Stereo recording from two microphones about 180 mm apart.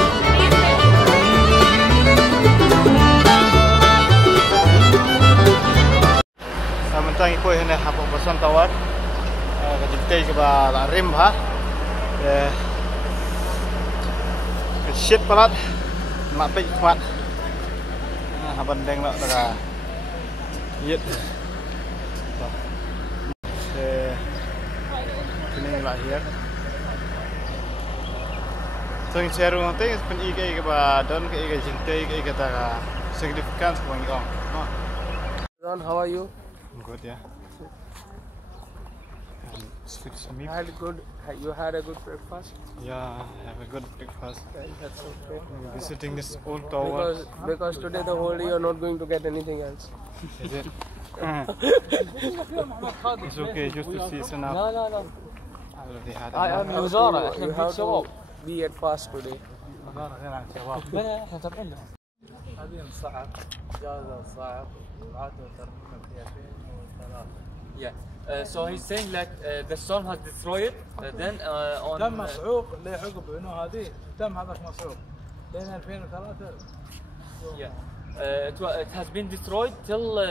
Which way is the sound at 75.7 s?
5° left (ahead or behind).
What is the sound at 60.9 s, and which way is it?
Speech, 40° left (ahead or behind).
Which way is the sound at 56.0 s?
5° right (ahead or behind).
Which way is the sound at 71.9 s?
Centre (ahead or behind).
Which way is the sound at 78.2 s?
10° right (ahead or behind).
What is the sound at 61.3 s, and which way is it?
Speech, 20° left (ahead or behind).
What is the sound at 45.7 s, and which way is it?
Speech, centre (ahead or behind).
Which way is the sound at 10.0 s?
Centre (ahead or behind).